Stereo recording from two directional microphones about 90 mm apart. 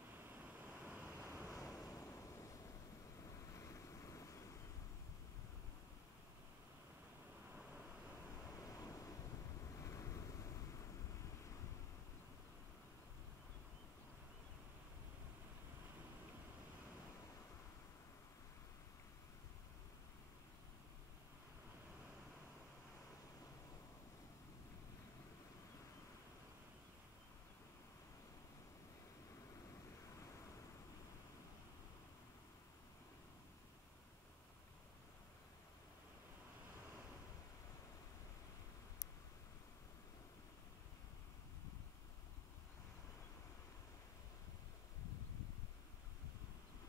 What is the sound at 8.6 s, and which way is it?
Waves, 40° left (ahead or behind).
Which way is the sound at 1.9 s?
35° left (ahead or behind).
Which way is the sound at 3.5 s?
35° left (ahead or behind).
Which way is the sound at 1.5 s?
35° left (ahead or behind).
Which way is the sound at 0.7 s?
15° right (ahead or behind).